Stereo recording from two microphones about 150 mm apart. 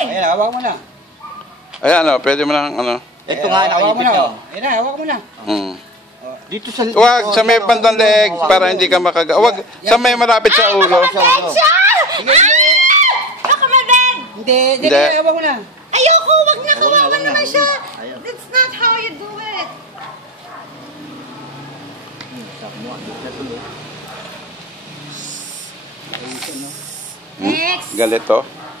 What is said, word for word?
Ayan, hawak mo na. Ayan, ano, pwede mo lang, ano. Ito nga, nakaipit na. Ayan na, hawak mo na. Hmm. Dito sa... Huwag, sa may bandang leeg, para hindi ka makaga... Huwag, sa may malapit sa ulo. Nakamadad siya! Nakamadad! Hindi, hindi, hawak mo na. Ayoko, wag na, kawawa naman siya. That's not how you do it. Next. Galit to.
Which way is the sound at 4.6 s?
60° right (ahead or behind).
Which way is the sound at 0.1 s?
60° right (ahead or behind).